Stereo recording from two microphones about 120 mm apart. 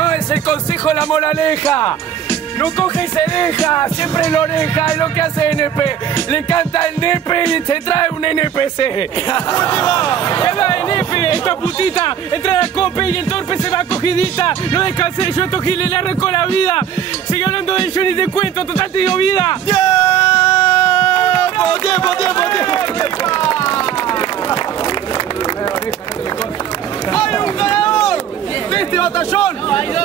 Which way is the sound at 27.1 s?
40° left (ahead or behind).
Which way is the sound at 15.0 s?
45° left (ahead or behind).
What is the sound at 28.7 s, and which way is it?
Speech, 45° left (ahead or behind).